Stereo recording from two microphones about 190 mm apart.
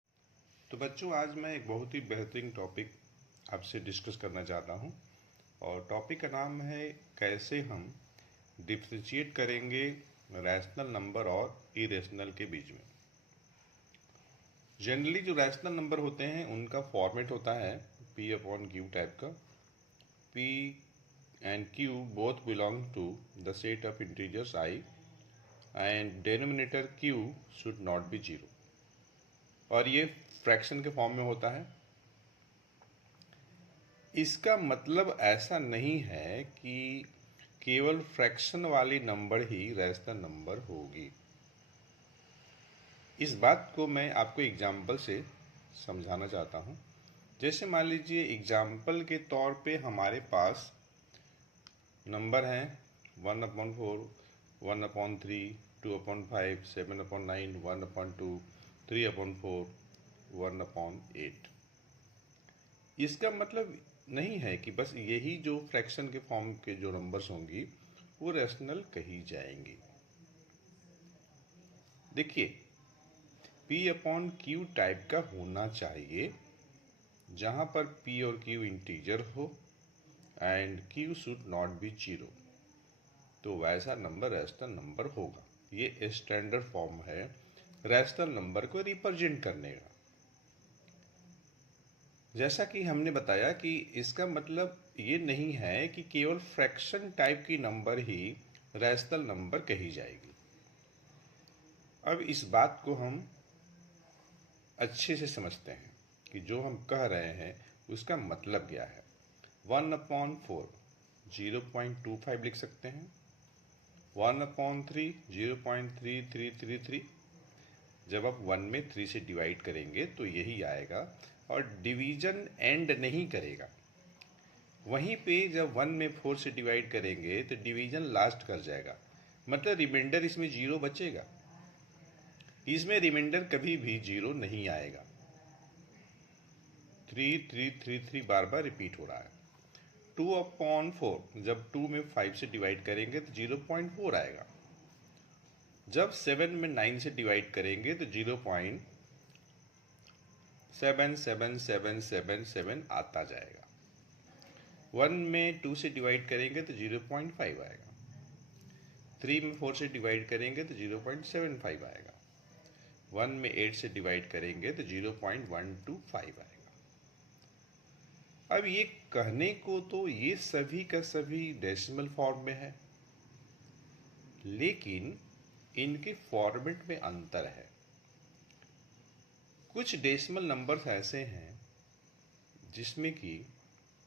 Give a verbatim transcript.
तो बच्चों, आज मैं एक बहुत ही बेहतरीन टॉपिक आपसे डिस्कस करना चाहता हूं और टॉपिक का नाम है कैसे हम डिफरेंशिएट करेंगे रैशनल नंबर और इरेशनल के बीच में। जनरली जो रैशनल नंबर होते हैं उनका फॉर्मेट होता है पी अपॉन क्यू टाइप का। P and Q both belong to the set of integers I and denominator Q should not be zero, और ये फ्रैक्शन के फॉर्म में होता है। इसका मतलब ऐसा नहीं है कि केवल फ्रैक्शन वाली नंबर ही रैशनल नंबर होगी। इस बात को मैं आपको एग्जाम्पल से समझाना चाहता हूँ। जैसे मान लीजिए एग्जाम्पल के तौर पे हमारे पास नंबर हैं one upon four, one upon three, two upon five, seven upon nine, one upon two, three upon four, one upon eight. इसका मतलब नहीं है कि बस यही जो फ्रैक्शन के फॉर्म के जो नंबर्स होंगी वो रैशनल कही जाएंगी। देखिए, P अपॉन क्यू टाइप का होना चाहिए जहां पर P और Q इंटीजर हो and Q should not be zero, तो वैसा नंबर रैशनल नंबर होगा। ये स्टैंडर्ड फॉर्म है रैशनल नंबर को रिप्रेजेंट करने का। जैसा कि हमने बताया कि इसका मतलब ये नहीं है कि केवल फ्रैक्शन टाइप की नंबर ही रैशनल नंबर कही जाएगी। अब इस बात को हम अच्छे से समझते हैं कि जो हम कह रहे हैं उसका मतलब क्या है। One upon four zero point two five लिख सकते हैं, one upon three zero point three three three three. जब आप वन में थ्री से डिवाइड करेंगे तो यही आएगा और डिवीजन एंड नहीं करेगा। वहीं पे जब वन में फोर से डिवाइड करेंगे तो डिवीजन लास्ट कर जाएगा, मतलब रिमाइंडर इसमें जीरो बचेगा। इसमें रिमाइंडर कभी भी जीरो नहीं आएगा। थ्री थ्री थ्री थ्री बार बार रिपीट हो रहा है। टू अपॉन फोर, जब टू में फाइव से डिवाइड करेंगे तो जीरो पॉइंट फोर आएगा। जब सेवन में नाइन से डिवाइड करेंगे तो zero point seven seven seven seven seven आता जाएगा। वन में टू से डिवाइड करेंगे तो जीरो पॉइंट फाइव आएगा। थ्री में फोर से डिवाइड करेंगे तो जीरो पॉइंट सेवन फाइव आएगा। वन में एट से डिवाइड करेंगे तो zero point one two five आएगा। अब ये कहने को तो ये सभी का सभी डेसिमल फॉर्म में है, लेकिन इनके फॉर्मेट में अंतर है। कुछ डेसिमल नंबर्स ऐसे हैं जिसमें कि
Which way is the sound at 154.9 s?
35° right (ahead or behind).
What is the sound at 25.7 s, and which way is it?
Speech, 40° right (ahead or behind).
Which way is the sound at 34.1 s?
35° right (ahead or behind).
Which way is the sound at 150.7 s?
35° right (ahead or behind).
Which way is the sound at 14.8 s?
40° right (ahead or behind).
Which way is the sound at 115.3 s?
35° right (ahead or behind).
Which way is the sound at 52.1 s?
35° right (ahead or behind).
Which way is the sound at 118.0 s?
40° right (ahead or behind).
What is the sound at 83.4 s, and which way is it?
Speech, 35° right (ahead or behind).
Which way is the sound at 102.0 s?
35° right (ahead or behind).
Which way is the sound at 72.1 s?
35° right (ahead or behind).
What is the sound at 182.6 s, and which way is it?
A man's voice, 35° right (ahead or behind).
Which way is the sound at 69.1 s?
35° right (ahead or behind).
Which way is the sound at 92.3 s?
35° right (ahead or behind).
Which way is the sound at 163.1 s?
35° right (ahead or behind).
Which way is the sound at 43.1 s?
35° right (ahead or behind).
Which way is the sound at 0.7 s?
40° right (ahead or behind).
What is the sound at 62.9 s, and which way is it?
Speech, 35° right (ahead or behind).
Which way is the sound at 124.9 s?
35° right (ahead or behind).